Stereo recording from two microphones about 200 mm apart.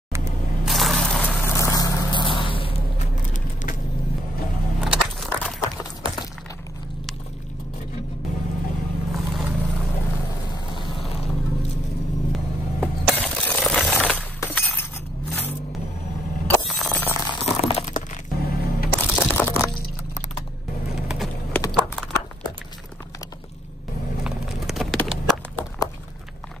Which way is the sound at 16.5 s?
Centre (ahead or behind).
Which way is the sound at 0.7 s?
Centre (ahead or behind).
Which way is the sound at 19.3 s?
10° left (ahead or behind).